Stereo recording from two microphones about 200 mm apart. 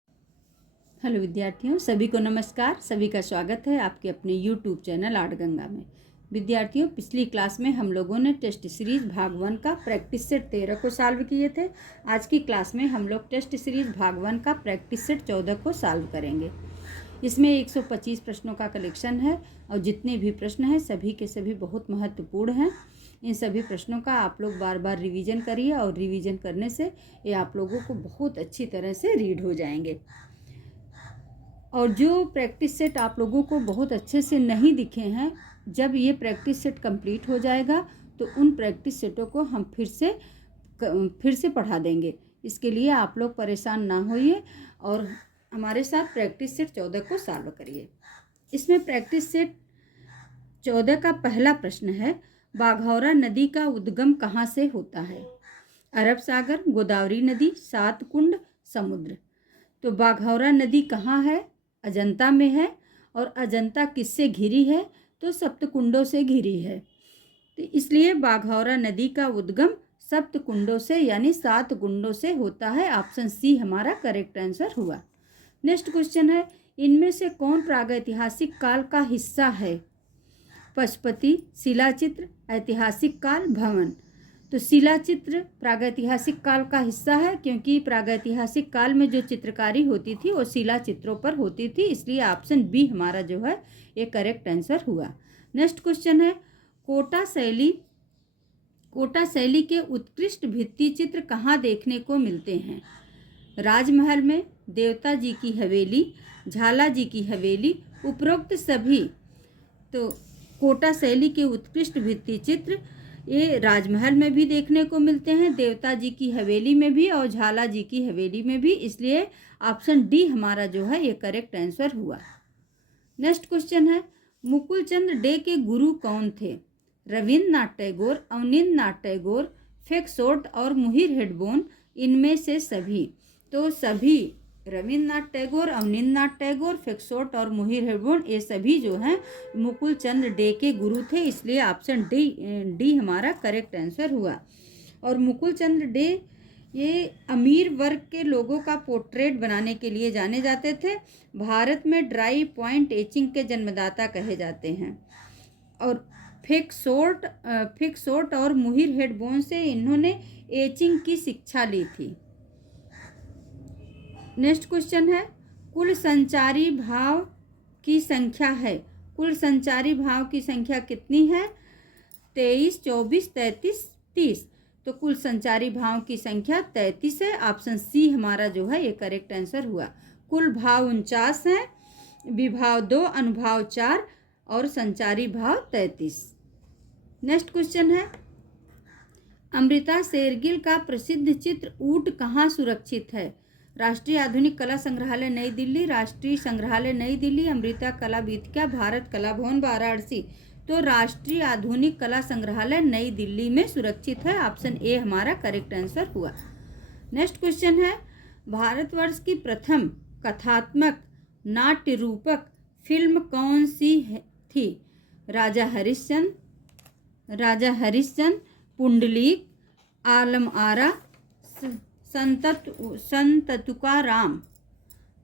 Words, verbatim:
Hello विद्यार्थियों, सभी को नमस्कार। सभी का स्वागत है आपके अपने यूट्यूब चैनल आर्ट गंगा में। विद्यार्थियों, पिछली क्लास में हम लोगों ने टेस्ट सीरीज भाग वन का प्रैक्टिस सेट तेरह को सॉल्व किए थे। आज की क्लास में हम लोग टेस्ट सीरीज भाग वन का प्रैक्टिस सेट चौदह को सॉल्व करेंगे। इसमें एक सौ पच्चीस प्रश्नों का कलेक्शन है और जितने भी प्रश्न हैं सभी के सभी बहुत महत्वपूर्ण हैं। इन सभी प्रश्नों का आप लोग बार बार रिवीजन करिए और रिवीजन करने से ये आप लोगों को बहुत अच्छी तरह से रीड हो जाएंगे। और जो प्रैक्टिस सेट आप लोगों को बहुत अच्छे से नहीं दिखे हैं, जब ये प्रैक्टिस सेट कंप्लीट हो जाएगा तो उन प्रैक्टिस सेटों को हम फिर से फिर से पढ़ा देंगे। इसके लिए आप लोग परेशान ना होइए और हमारे साथ प्रैक्टिस सेट चौदह को सॉल्व करिए। इसमें प्रैक्टिस सेट चौदह का पहला प्रश्न है, बाघौरा नदी का उद्गम कहाँ से होता है? अरब सागर, गोदावरी नदी, सात कुंड, समुद्र। तो बाघौरा नदी कहाँ है? अजंता में है। और अजंता किससे घिरी है? तो सप्तकुंडों से घिरी है। तो इसलिए बाघौरा नदी का उद्गम सप्तकुंडों से यानी सात कुंडों से होता है। ऑप्शन सी हमारा करेक्ट आंसर हुआ। नेक्स्ट क्वेश्चन है, इनमें से कौन प्रागैतिहासिक काल का हिस्सा है? पशुपति, शिलाचित्र, ऐतिहासिक काल, भवन। तो शिलाचित्र प्रागैतिहासिक काल का हिस्सा है, क्योंकि प्रागैतिहासिक काल में जो चित्रकारी होती थी वो शिला चित्रों पर होती थी। इसलिए ऑप्शन बी हमारा जो है ये करेक्ट आंसर हुआ। नेक्स्ट क्वेश्चन है, कोटा शैली कोटा शैली के उत्कृष्ट भित्ति चित्र कहाँ देखने को मिलते हैं? राजमहल में, देवता जी की हवेली, झाला जी की हवेली, उपरोक्त सभी। तो कोटा शैली के उत्कृष्ट भित्ति चित्र ये राजमहल में भी देखने को मिलते हैं, देवता जी की हवेली में भी और झाला जी की हवेली में भी। इसलिए ऑप्शन डी हमारा जो है ये करेक्ट आंसर हुआ। नेक्स्ट क्वेश्चन है, मुकुल चंद डे के गुरु कौन थे? रविन्द्रनाथ टैगोर, अवनींद्रनाथ टैगोर, फेक्सोट और मुहिर हेडबोन, इनमें से सभी। तो सभी रविन्द्रनाथ टैगोर, अवनींद्रनाथ टैगोर, फेक्सोट और मुहिर हेडबोन ये सभी जो हैं मुकुल चंद डे के गुरु थे। इसलिए ऑप्शन डी डी हमारा करेक्ट आंसर हुआ। और मुकुल चंद डे ये अमीर वर्ग के लोगों का पोर्ट्रेट बनाने के लिए जाने जाते थे। भारत में ड्राई पॉइंट एचिंग के जन्मदाता कहे जाते हैं। और फेक्सोट फेक्सोट और मुहिर हेडबोन से इन्होंने एचिंग की शिक्षा ली थी। नेक्स्ट क्वेश्चन है, कुल संचारी भाव की संख्या है। कुल संचारी भाव की संख्या कितनी है? तेईस, चौबीस, तैंतीस, तीस। तो कुल संचारी भाव की संख्या तैंतीस है। ऑप्शन सी हमारा जो है ये करेक्ट आंसर हुआ। कुल भाव उनचास हैं, विभाव दो, अनुभाव चार और संचारी भाव तैंतीस। नेक्स्ट क्वेश्चन है, अमृता शेरगिल का प्रसिद्ध चित्र ऊंट कहाँ सुरक्षित है? राष्ट्रीय आधुनिक कला संग्रहालय नई दिल्ली, राष्ट्रीय संग्रहालय नई दिल्ली, अमृता कला वीथिका, भारत कला भवन वाराणसी। तो राष्ट्रीय आधुनिक कला संग्रहालय नई दिल्ली में सुरक्षित है। ऑप्शन ए हमारा करेक्ट आंसर हुआ। नेक्स्ट क्वेश्चन है, भारतवर्ष की प्रथम कथात्मक नाट्य रूपक फिल्म कौन सी थी? राजा हरिश्चंद्र, राजा हरिश्चंद्र, पुंडलीक, आलम आरा, संतत संततुका राम।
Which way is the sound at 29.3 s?
55° right (ahead or behind).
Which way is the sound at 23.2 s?
35° right (ahead or behind).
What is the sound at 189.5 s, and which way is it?
A woman's voice, 40° right (ahead or behind).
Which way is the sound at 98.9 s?
45° right (ahead or behind).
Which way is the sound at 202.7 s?
40° right (ahead or behind).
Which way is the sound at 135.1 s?
40° right (ahead or behind).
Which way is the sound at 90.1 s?
40° right (ahead or behind).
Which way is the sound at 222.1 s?
45° right (ahead or behind).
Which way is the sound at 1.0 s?
35° right (ahead or behind).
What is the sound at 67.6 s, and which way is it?
A woman's voice, 45° right (ahead or behind).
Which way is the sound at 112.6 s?
45° right (ahead or behind).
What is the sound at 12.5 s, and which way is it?
A woman's voice, 35° right (ahead or behind).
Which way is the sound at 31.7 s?
35° right (ahead or behind).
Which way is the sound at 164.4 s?
40° right (ahead or behind).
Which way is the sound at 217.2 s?
40° right (ahead or behind).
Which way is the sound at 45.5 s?
40° right (ahead or behind).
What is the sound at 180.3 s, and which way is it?
A woman's voice, 40° right (ahead or behind).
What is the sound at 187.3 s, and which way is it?
A woman's voice, 40° right (ahead or behind).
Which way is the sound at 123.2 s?
40° right (ahead or behind).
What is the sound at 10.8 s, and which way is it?
Speech, 55° right (ahead or behind).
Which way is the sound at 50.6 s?
45° right (ahead or behind).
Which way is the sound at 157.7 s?
45° right (ahead or behind).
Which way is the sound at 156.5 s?
45° right (ahead or behind).